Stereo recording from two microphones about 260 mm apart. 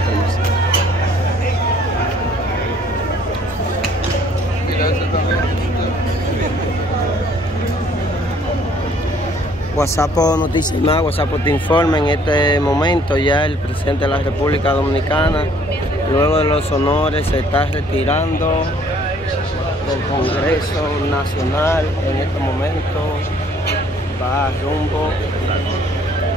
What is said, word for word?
WhatsApp Noticias y Más, WhatsApp te informa en este momento ya el presidente de la República Dominicana, luego de los honores, se está retirando del Congreso Nacional. En este momento va rumbo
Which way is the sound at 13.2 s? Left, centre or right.
Centre.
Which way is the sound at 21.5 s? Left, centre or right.
Centre.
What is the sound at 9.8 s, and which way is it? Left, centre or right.
Speech, centre.